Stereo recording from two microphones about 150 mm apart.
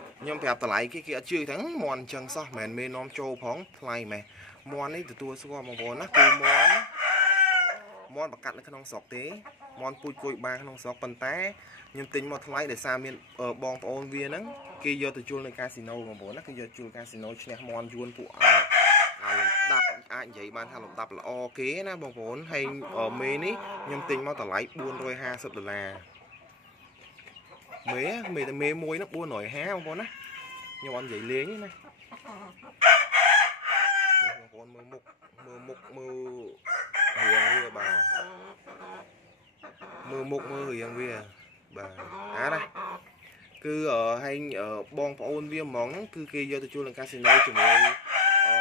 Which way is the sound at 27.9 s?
Centre (ahead or behind).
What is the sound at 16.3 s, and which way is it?
Speech, 20° left (ahead or behind).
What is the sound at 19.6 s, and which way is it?
Speech, 5° left (ahead or behind).